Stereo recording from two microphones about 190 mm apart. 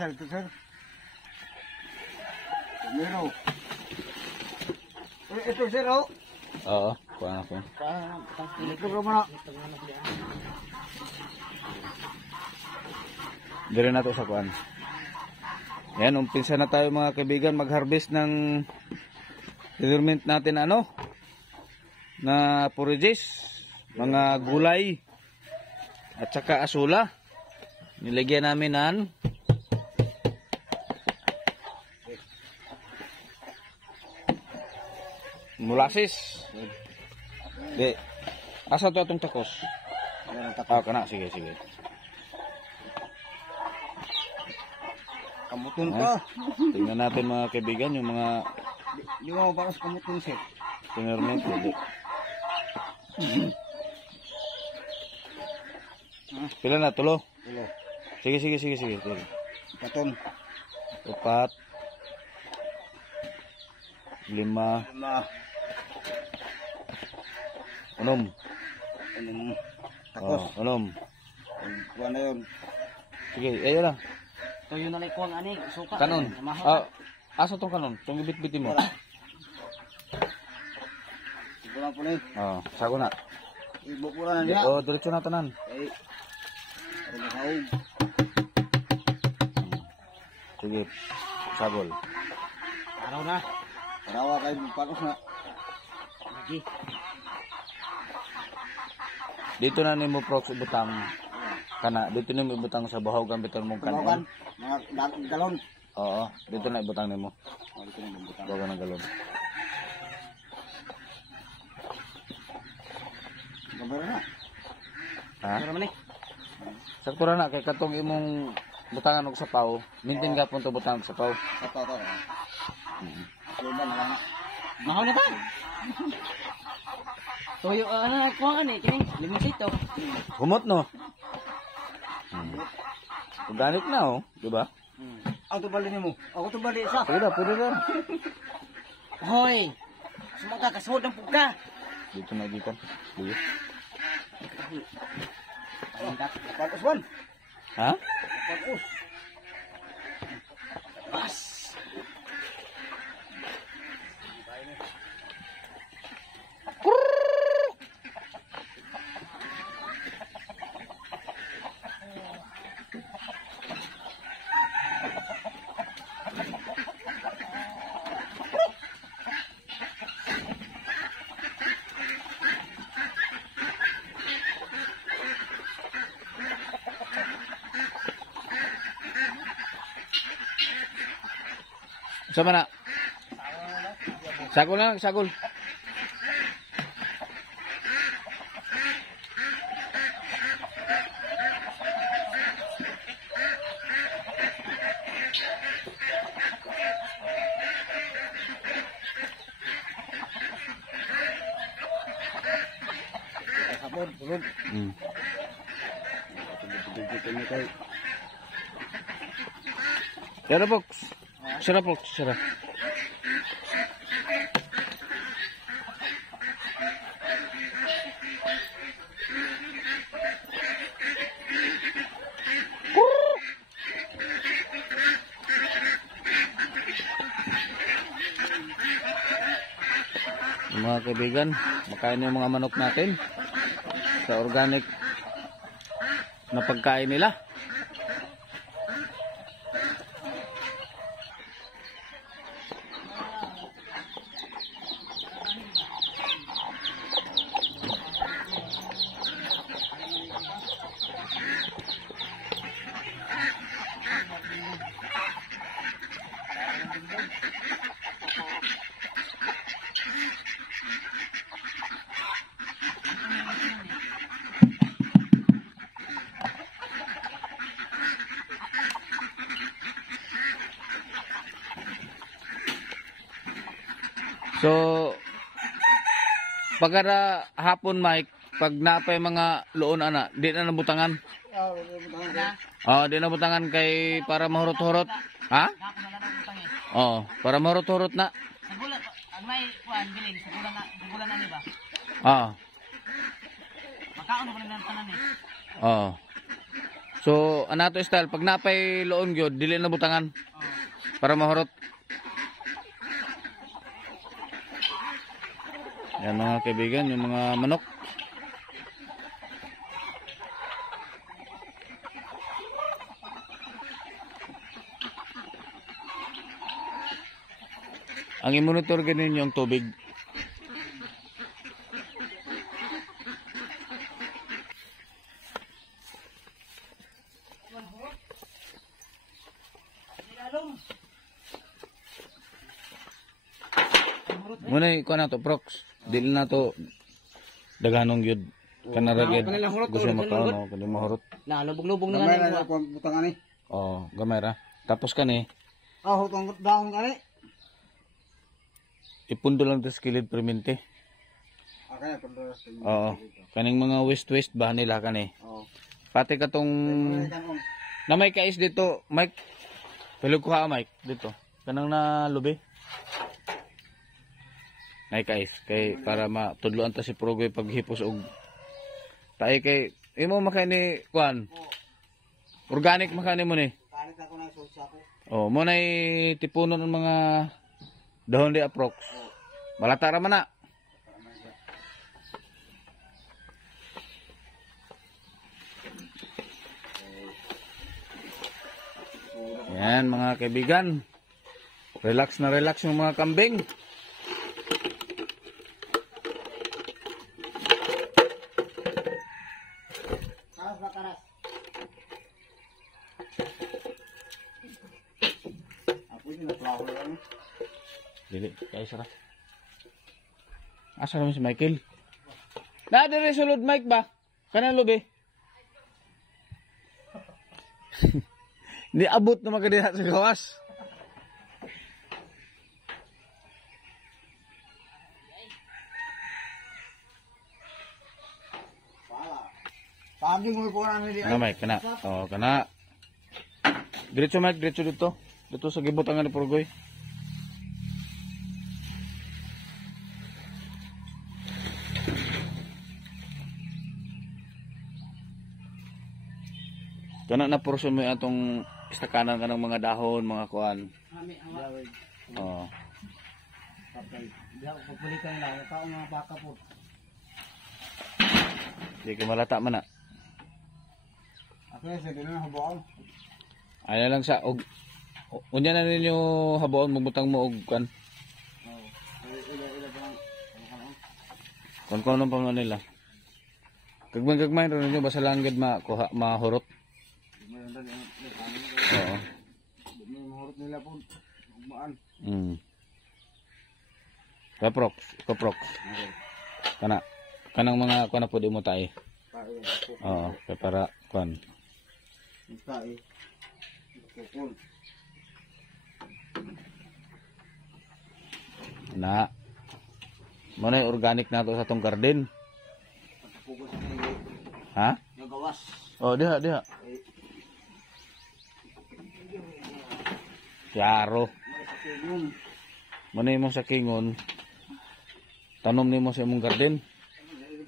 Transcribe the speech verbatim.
तो sir meron. Ito sir oh. Oo, kuha na ko. Ito ko muna. Dire na to sa kuan. Yan, umpisa na tayo mga kaibigan mag-harvest ng determinant natin ano na forages, mga gulay at saka asula. Nilagyan namin ng molasses. Di. Asa to atong takos? Ah, kana sige sige. Kamuton pa. Tingnan natin mga kaibigan yung mga di mo bakas kamuton sir. Determinant di. Pila na tulo? Tulo. Sige sige sige sige. Katon. Upat. Lima. Lima. Unom. Unom. Takos. Oh, unom. Kuha na yun. Sige, ayun lang. Ito yun na kuha nga ni. Suka. Kanon. Ah, asa itong kanon? Itong ibit-bitin mo. Ibo lang po na yun. Oh, sago na. Ibo po lang na niya. Oh, diretso na tanan. Okay. Sige, sagol. Araw na. Araw kayo panos na. Lagi. Dito na nimo prox ibutang kana, dito nimo ibutang sa bahaw gambiton mong kanon. Mga galon. Oo, dito na ibutang nimo. Oh, dito na ibutang. Bago na galon. Gambar na. Ha? Gambar man eh. Sakto ra na kay katong imong butangan og sapaw, mintin ka punto butang sa sapaw. Sapaw to. Hmm. Luban na lang. Mahal na ba? Toyo ana uh, kuha ani kini limitito. Humot no. Hmm. Organic na oh, di ba? Hmm. Ako to bali nimo. Ako to bali sa. Pwede, pwede ra. Hoy. Sumaga kasod ang pugka. Dito na gikan. Sige. Pakus ban. Ha? Pakus. Bas. Sama na. Sagol na, sagol. Sabon, turun. Hmm. Tara box. Sarap po, sarap. Mga kaibigan, makain yung mga manok natin sa organic na pagkain nila. So pagkara hapon Mike, pag napay mga loon ana, di na nabutangan. Oh, di na butangan. Oh, di na butangan kay para mahurot-hurot. Ha? Oh, para mahurot-hurot na. Sagulan, ang may kuan bilin, sagulan na, sagulan na ni ba? Ah. Makaon ba nang tanan ni? Oh. So, anato style pag napay loon gyud, dili na butangan. Oh. Para mahurot. Yan mga kaibigan, yung mga manok. Ang i-monitor ganun yung tubig. Muna ikuha na to, Prox. Dili na to daganong yun. Kanaragid. Gusto makaon, kani mahurot. Na, lubog-lubog na nga na. Butang ani. Oo, gamay ra. Tapos kani. Oh, hutong daon kani. Ipundo lang sa kilid permente. Okay, ipundo sa kilid. Oo. Kaning mga west-west ba nila kani. Oo. Pati katong na may kais dito, Mike. Pilog ko ha, Mike, dito. Kanang na lubi. Nay kais kay para matudloan ta si Progoy paghipos og tae kay imo makani kuan. Organic makani mo ni. Organic ako nang susa ko. Oh, mo nay tipunon ng mga dahon di aprox. Balata ra man na. Yan mga kaibigan. Relax na relax yung mga kambing. Dili, kaya sarap. Asa naman si Michael? Na, dire sulod Mike ba? Kanang lubi? Di abot na magkadihat sa gawas. Na Mike, kana. Oh, kana. Diretso Mike, diretso dito. Dito sa gibutangan ni Progoy. Kana na portion mo atong istakanan ka ng mga dahon, mga kuan. Oo. Pagpalitan lang, tao mga baka po. Di ka malata man na. Ako na sa ganun habuan. Ano lang sa, og, unya na ninyo habuan, magbutang mo og kuan. Oo. Ila-ila bang, kon-konon pa man nila. Kagmay-kagmay rin ninyo, basta lang gid makuha, mahurot. Oo. Mahurot nila po. Umaan. Hmm. Kaprox. Kaprox. Kana. Kanang mga kuan na po di mo tayo. Oo. Kaya para kuan. Tayo. Kupul. Na. Manay organic na to sa tong garden. Ha? Nagawas. Oh, diha, diha. Klaro. Manay mo sa kingon. Tanom nimo sa imong garden.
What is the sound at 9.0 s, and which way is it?
A man's voice, 10° left (ahead or behind).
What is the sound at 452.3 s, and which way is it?
A man's voice, 20° left (ahead or behind).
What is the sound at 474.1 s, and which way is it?
A man's voice, 15° left (ahead or behind).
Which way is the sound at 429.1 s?
40° left (ahead or behind).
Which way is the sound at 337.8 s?
35° left (ahead or behind).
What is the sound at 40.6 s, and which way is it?
A man's voice, 20° left (ahead or behind).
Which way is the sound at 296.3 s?
45° right (ahead or behind).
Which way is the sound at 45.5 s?
5° right (ahead or behind).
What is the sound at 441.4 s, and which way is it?
Music, 65° right (ahead or behind).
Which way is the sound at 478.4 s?
65° right (ahead or behind).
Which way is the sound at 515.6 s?
20° left (ahead or behind).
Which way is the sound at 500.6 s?
15° left (ahead or behind).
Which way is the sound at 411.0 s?
30° left (ahead or behind).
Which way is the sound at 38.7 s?
25° left (ahead or behind).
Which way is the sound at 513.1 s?
10° left (ahead or behind).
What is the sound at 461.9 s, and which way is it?
A man's voice, 25° left (ahead or behind).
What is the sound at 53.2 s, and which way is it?
Chicken, 20° right (ahead or behind).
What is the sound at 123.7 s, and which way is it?
Speech, 20° left (ahead or behind).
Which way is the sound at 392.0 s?
15° left (ahead or behind).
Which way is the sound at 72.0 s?
40° left (ahead or behind).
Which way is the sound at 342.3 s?
55° left (ahead or behind).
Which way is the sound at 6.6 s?
20° left (ahead or behind).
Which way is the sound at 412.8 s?
30° left (ahead or behind).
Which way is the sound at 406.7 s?
20° right (ahead or behind).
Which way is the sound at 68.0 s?
20° left (ahead or behind).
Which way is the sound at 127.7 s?
25° right (ahead or behind).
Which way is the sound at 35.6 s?
10° left (ahead or behind).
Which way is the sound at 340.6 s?
10° left (ahead or behind).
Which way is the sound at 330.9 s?
5° right (ahead or behind).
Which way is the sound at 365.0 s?
5° left (ahead or behind).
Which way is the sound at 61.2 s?
15° left (ahead or behind).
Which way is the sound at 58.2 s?
10° left (ahead or behind).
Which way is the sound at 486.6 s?
15° left (ahead or behind).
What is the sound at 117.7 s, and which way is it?
Speech, 15° left (ahead or behind).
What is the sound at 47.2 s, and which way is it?
Speech, 15° left (ahead or behind).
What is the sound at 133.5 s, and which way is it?
Speech, 10° left (ahead or behind).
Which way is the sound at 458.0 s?
10° right (ahead or behind).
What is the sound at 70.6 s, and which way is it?
Speech, 15° left (ahead or behind).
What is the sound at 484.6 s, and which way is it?
A man's voice, 20° left (ahead or behind).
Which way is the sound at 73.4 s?
20° left (ahead or behind).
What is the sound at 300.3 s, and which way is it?
Honk, 45° right (ahead or behind).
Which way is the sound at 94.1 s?
30° left (ahead or behind).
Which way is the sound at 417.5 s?
20° left (ahead or behind).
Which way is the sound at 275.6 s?
45° right (ahead or behind).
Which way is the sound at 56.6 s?
15° left (ahead or behind).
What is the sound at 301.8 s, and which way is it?
Duck, 45° right (ahead or behind).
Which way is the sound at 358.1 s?
30° left (ahead or behind).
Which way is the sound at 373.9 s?
30° right (ahead or behind).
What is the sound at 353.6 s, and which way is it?
A man's voice, 30° left (ahead or behind).